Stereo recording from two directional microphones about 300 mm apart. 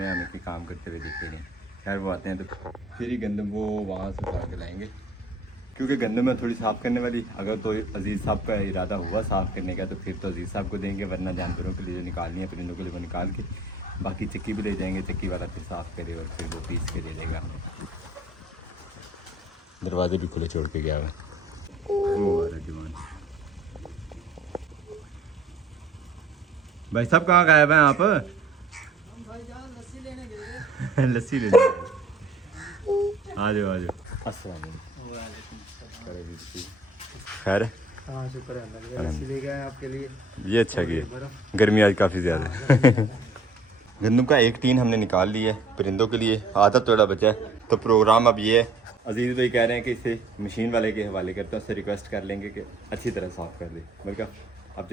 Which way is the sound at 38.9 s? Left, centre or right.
Centre.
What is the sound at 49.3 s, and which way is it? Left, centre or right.
A man's voice, left.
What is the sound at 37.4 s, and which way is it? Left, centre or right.
Speech, centre.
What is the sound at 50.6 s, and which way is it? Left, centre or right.
Speech, centre.